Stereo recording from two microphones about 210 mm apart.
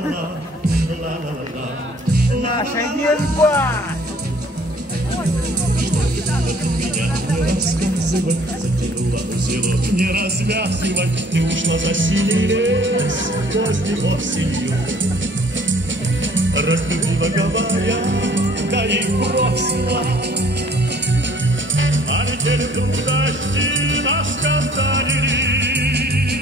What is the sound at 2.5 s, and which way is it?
Speech, 15° left (ahead or behind).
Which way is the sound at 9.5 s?
45° right (ahead or behind).